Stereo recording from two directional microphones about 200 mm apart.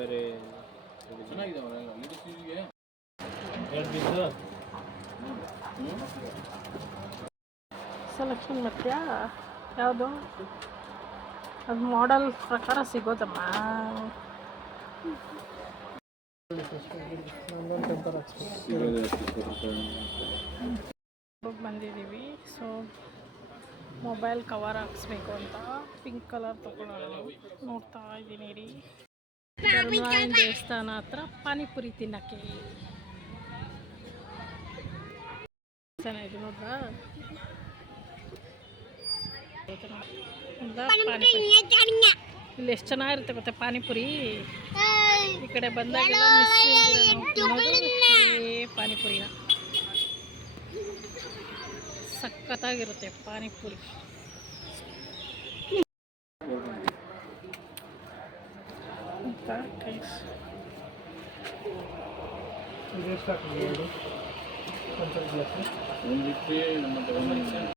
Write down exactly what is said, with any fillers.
ಚೆನ್ನಾಗಿದೆ ಇದು ಸೀರೆಗೆ ಎರಡು ಪೀಸ್ ಸೆಲೆಕ್ಷನ್ ಮಾಡ್ತೀಯಾ ಯಾವುದು ಅದು ಮಾಡೆಲ್ ಪ್ರಕಾರ ಸಿಗೋದಮ್ಮ ಬಂದಿದ್ದೀವಿ ಸೊ ಮೊಬೈಲ್ ಕವರ್ ಹಾಕ್ಸ್ಬೇಕು ಅಂತ ಪಿಂಕ್ ಕಲರ್ ತಗೊಳ್ಳೋಣ ನೋಡ್ತಾ ಇದ್ದೀನಿ ರೀ ಧರ್ಮರಾಯನ ದೇವಸ್ಥಾನ ಹತ್ರ ಪಾನಿಪುರಿ ತಿನ್ನಕ್ಕೆ ಚೆನ್ನಾಗಿದೆ ನೋಡ್ರಾ ಪಾನಿಪುರಿ ಇಲ್ಲಿ ಎಷ್ಟು ಚೆನ್ನಾಗಿರುತ್ತೆ ಗೊತ್ತಾ ಪಾನಿಪುರಿ ಈ ಕಡೆ ಬಂದಾಗೆಲ್ಲ ಮಿಸ್ ಪಾನಿಪುರಿನ ಸಖತ್ತಾಗಿರುತ್ತೆ ಪಾನಿಪುರಿ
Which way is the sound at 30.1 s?
45° right (ahead or behind).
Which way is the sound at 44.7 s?
20° left (ahead or behind).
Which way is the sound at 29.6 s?
50° right (ahead or behind).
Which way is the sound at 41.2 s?
25° left (ahead or behind).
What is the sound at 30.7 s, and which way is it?
Speech, 5° right (ahead or behind).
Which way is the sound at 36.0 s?
Centre (ahead or behind).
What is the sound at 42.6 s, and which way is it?
Speech, centre (ahead or behind).